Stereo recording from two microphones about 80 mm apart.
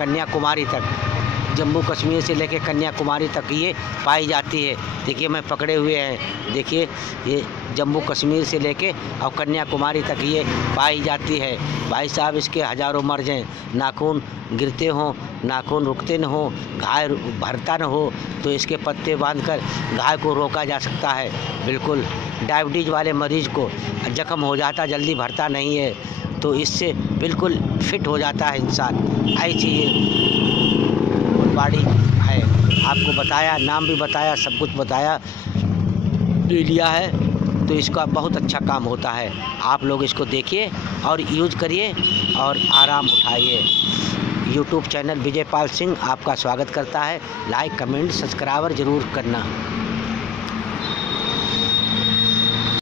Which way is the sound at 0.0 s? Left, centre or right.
Left.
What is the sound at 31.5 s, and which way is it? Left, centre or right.
Speech, left.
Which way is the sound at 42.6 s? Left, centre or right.
Left.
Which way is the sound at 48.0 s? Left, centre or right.
Left.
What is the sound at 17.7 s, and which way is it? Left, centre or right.
Speech, left.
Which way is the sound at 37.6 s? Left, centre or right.
Left.